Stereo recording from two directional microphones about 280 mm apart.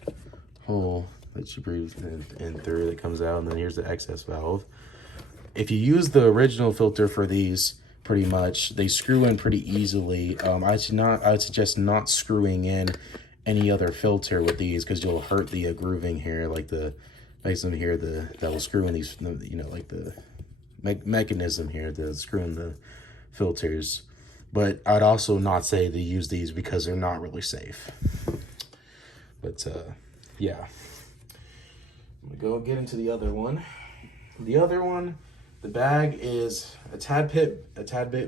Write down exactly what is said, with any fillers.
hole that you breathe in, in through that comes out, and then here's the excess valve. If you use the original filter for these, pretty much, they screw in pretty easily. Um, I should not, I would suggest not screwing in any other filter with these, because you'll hurt the uh, grooving here, like the mechanism here, the that will screw in these, you know, like the me mechanism here, the screw in the filters. But I'd also not say to use these because they're not really safe. But uh, yeah, I'm gonna go get into the other one. The other one, the bag is a tad bit, a tad bit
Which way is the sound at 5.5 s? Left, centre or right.
Centre.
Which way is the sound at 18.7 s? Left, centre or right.
Right.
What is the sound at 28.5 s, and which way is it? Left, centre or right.
Computer keyboard, centre.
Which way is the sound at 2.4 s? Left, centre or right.
Centre.